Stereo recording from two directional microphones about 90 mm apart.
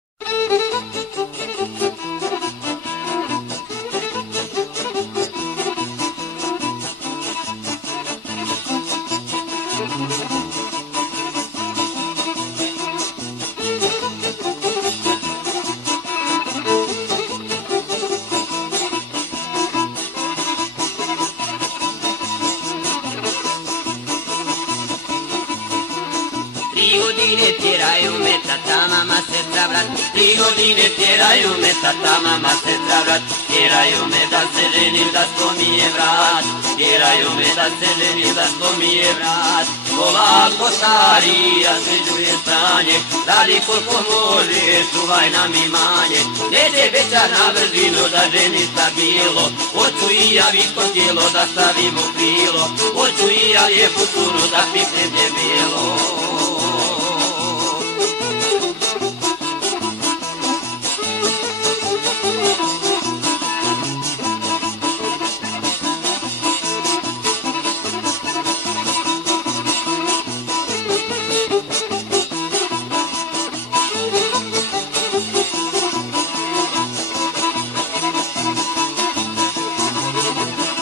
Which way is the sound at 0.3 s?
25° left (ahead or behind).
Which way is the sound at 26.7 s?
20° left (ahead or behind).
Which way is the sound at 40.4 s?
30° left (ahead or behind).